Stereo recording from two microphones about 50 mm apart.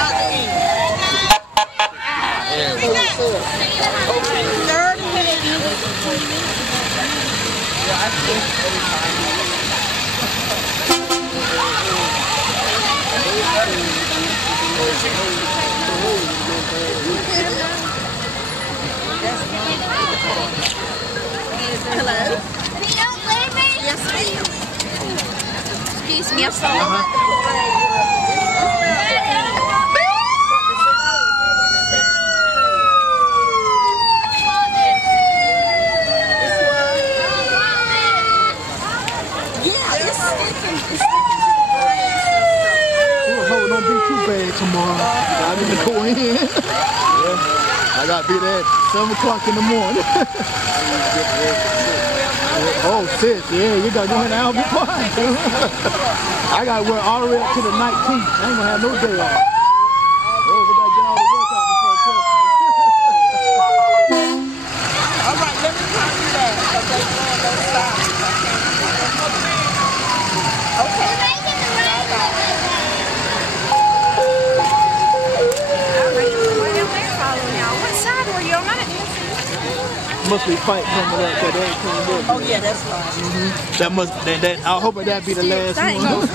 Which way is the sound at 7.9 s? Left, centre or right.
Centre.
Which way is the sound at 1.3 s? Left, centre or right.
Right.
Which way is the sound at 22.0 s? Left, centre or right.
Left.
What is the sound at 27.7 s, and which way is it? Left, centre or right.
Emergency vehicle, right.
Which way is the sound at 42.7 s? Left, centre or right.
Right.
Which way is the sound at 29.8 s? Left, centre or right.
Centre.